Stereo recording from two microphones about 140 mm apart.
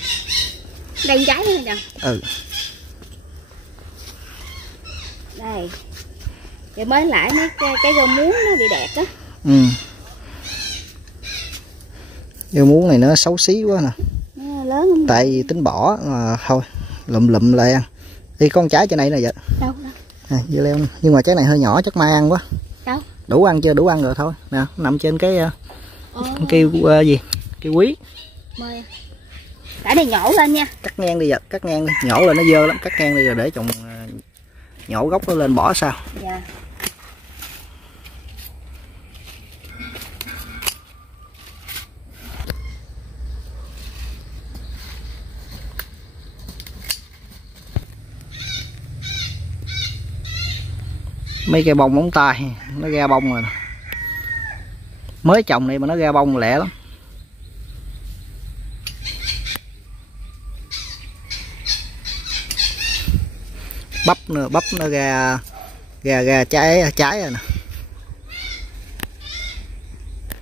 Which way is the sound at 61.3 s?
45° left (ahead or behind).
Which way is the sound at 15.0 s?
10° right (ahead or behind).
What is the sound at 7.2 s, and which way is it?
Speech, 35° right (ahead or behind).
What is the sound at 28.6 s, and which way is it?
Speech, 90° right.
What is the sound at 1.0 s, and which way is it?
Speech, 90° right.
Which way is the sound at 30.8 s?
10° left (ahead or behind).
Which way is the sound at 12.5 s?
10° right (ahead or behind).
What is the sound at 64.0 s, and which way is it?
Speech, 5° right (ahead or behind).